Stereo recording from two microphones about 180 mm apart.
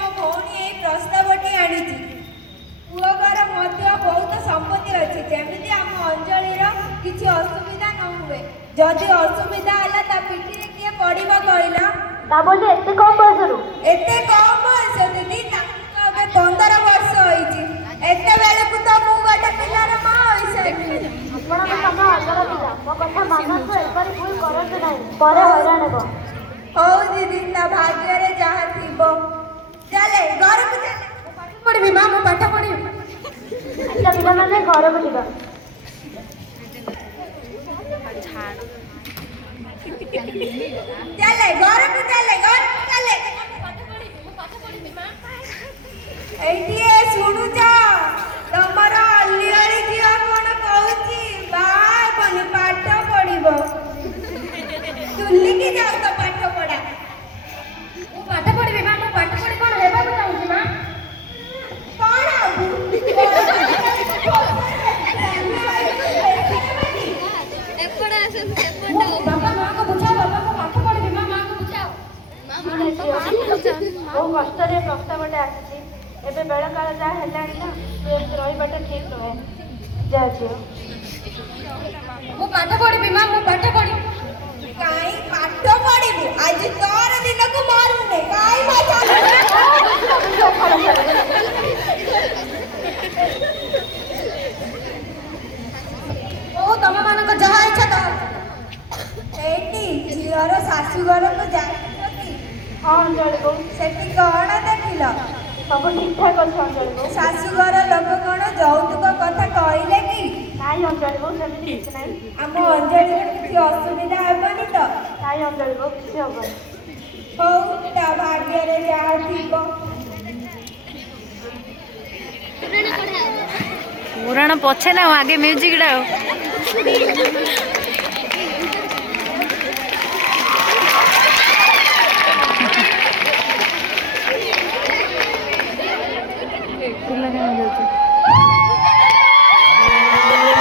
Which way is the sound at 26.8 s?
20° right (ahead or behind).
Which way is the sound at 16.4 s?
50° right (ahead or behind).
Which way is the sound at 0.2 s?
35° right (ahead or behind).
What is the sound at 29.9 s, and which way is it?
A woman's voice, 25° right (ahead or behind).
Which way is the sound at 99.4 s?
20° right (ahead or behind).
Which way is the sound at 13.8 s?
50° right (ahead or behind).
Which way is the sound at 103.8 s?
15° right (ahead or behind).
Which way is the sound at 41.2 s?
50° right (ahead or behind).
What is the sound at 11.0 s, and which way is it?
A woman's voice, 35° right (ahead or behind).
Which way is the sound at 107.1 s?
15° right (ahead or behind).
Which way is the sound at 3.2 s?
40° right (ahead or behind).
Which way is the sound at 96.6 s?
20° right (ahead or behind).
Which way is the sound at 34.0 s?
25° left (ahead or behind).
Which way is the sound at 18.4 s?
25° right (ahead or behind).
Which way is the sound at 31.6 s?
25° right (ahead or behind).